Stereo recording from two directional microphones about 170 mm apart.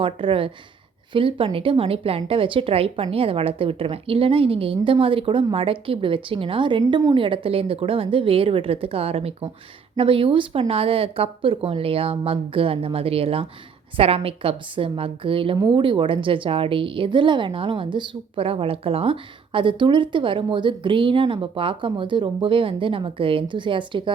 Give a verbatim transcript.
வாட்டரை ஃபில் பண்ணிவிட்டு மணி பிளான்ட்டை வச்சு ட்ரை பண்ணி அதை வளர்த்து விட்டுருவேன். இல்லைனா நீங்கள் இந்த மாதிரி கூட மடக்கி இப்படி வச்சிங்கன்னா ரெண்டு மூணு இடத்துலேருந்து கூட வந்து வேர் விடுறதுக்கு ஆரம்பிக்கும். நம்ம யூஸ் பண்ணாத கப் இருக்கும் இல்லையா, மக்கு, அந்த மாதிரியெல்லாம் செராமிக் கப்ஸு, மக்கு, இல்லை மூடி உடஞ்ச ஜாடி, எதில் வேணாலும் வந்து சூப்பராக வளர்க்கலாம். அது துளிர்த்து வரும்போது க்ரீனாக நம்ம பார்க்கும் போது ரொம்பவே வந்து நமக்கு எந்தூசியாஸ்டிக்காக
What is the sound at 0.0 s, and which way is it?
Speech, 30° right (ahead or behind).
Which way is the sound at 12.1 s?
35° right (ahead or behind).